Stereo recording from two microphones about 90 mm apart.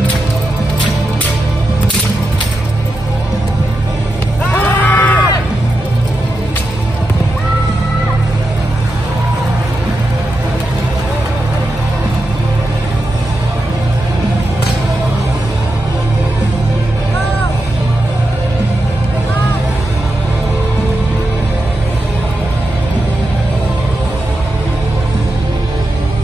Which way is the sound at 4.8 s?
20° left (ahead or behind).